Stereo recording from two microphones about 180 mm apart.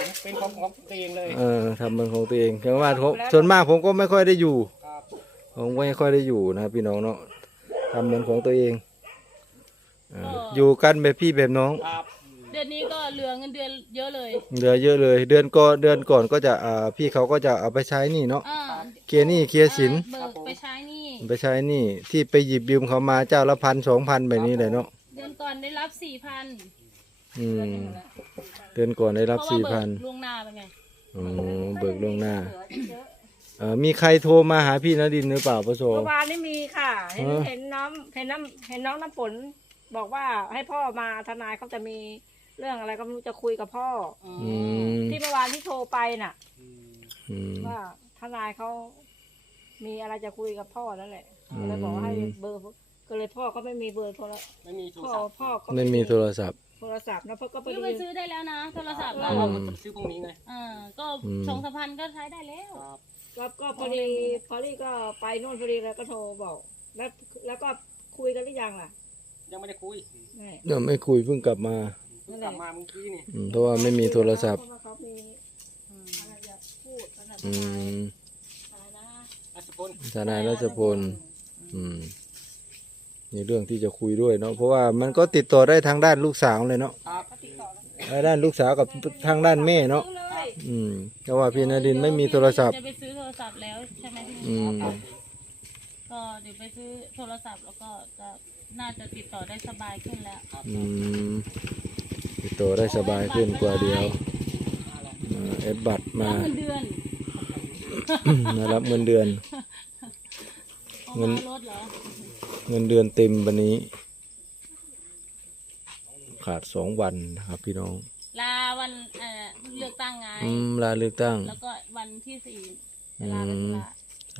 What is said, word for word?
เป็นของของตัวเองเลยเออทำเป็นของตัวเองเพราะว่าส่วนมากผมก็ไม่ค่อยได้อยู่ผมไม่ค่อยได้อยู่นะพี่น้องเนาะทำเป็นของตัวเองอยู่กันแบบพี่แบบน้องเดือนนี้ก็เหลือเงินเดือนเยอะเลยเหลือเยอะเลยเดือนก่อนเดือนก่อนก็จะอ่าพี่เขาก็จะเอาไปใช้นี่เนาะเคลียร์นี่เคลียร์สินเบิกไปใช้นี่ไปใช้นี่ที่ไปหยิบยืมเขามาเจ้าละพันสองพันแบบนี้เลยเนาะเดือนก่อนได้รับสี่พันอืมเดือนก่อนได้รับสี่พันล่วงหน้าเป็นไงอ๋อเบิกล่วงหน้าเออมีใครโทรมาหาพี่ณดินหรือเปล่าประโสเมื่อวานนี้มีค่ะเห็นเห็นน้ำเห็นน้ำเห็นน้องน้ำฝนบอกว่าให้พ่อมาทนายเขาจะมีเรื่องอะไรก็ไม่รู้จะคุยกับพ่อที่เมื่อวานที่โทรไปน่ะว่าทนายเขามีอะไรจะคุยกับพ่อแล้วแหละเลยบอกให้เบอร์ก็เลยพ่อก็ไม่มีเบอร์โทรศัพท์ไม่มีโทรศัพท์พ่อก็ไม่มีโทรศัพท์โทรศัพท์นะพ่อก็ไปซื้อได้แล้วนะโทรศัพท์เราซื้อพวกนี้ไงอ่าก็สองสามพันก็ใช้ได้แล้วก็ก็พอดีพอดีก็ไปโน่นพอดีแล้วก็โทรบอกแล้วแล้วก็คุยกันหรือยังล่ะยังไม่ได้คุยยังไม่คุยเพิ่งกลับมากลับมาเมื่อกี้นี่เพราะว่าไม่มีโทรศัพท์เขามีอะไรจะพูดอืมทนายรัชพลอืมมีเรื่องที่จะคุยด้วยเนาะเพราะว่ามันก็ติดต่อได้ทางด้านลูกสาวเลยเนาะด้านลูกสาวกับทางด้านแม่เนาะอืมเพราะว่าพี่ณดินไม่มีโทรศัพท์จะไปซื้อโทรศัพท์แล้วใช่ไหมอืมก็เดี๋ยวไปซื้อโทรศัพท์แล้วก็จะน่าจะติดต่อได้สบายขึ้นแล้วอืมติดต่อได้สบายขึ้นกว่าเดียวเอ็ดบัตรมามารับเงินเดือนเงินเงินเดือนเต็มวันนี้ขาดสองวันนะครับพี่น้องลาวันเอ่อเลือกตั้งไงอืมลาเลือกตั้งแล้วก็วันที่สี่ลาเป็นลา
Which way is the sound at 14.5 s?
15° right (ahead or behind).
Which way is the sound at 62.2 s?
5° left (ahead or behind).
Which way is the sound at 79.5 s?
30° right (ahead or behind).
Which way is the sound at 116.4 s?
40° right (ahead or behind).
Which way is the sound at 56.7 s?
45° left (ahead or behind).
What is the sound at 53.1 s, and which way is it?
Speech, 30° left (ahead or behind).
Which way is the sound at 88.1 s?
35° right (ahead or behind).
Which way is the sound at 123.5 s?
25° right (ahead or behind).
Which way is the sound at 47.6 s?
10° left (ahead or behind).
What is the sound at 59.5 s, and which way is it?
Speech, 20° right (ahead or behind).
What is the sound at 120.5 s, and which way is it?
Music, 20° right (ahead or behind).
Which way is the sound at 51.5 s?
20° right (ahead or behind).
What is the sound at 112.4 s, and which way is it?
Speech, 35° right (ahead or behind).